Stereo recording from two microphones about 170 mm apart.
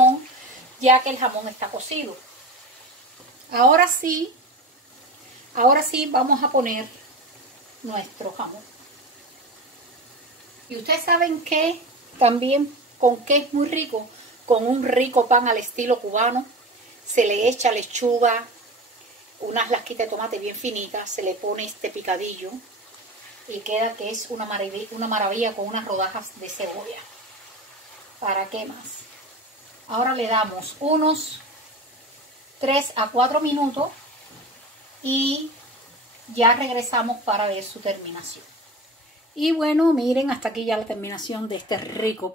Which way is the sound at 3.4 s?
55° right (ahead or behind).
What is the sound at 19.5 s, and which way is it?
Speech, 45° right (ahead or behind).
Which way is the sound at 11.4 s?
45° right (ahead or behind).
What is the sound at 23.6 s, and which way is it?
A woman's voice, 45° right (ahead or behind).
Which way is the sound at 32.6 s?
35° right (ahead or behind).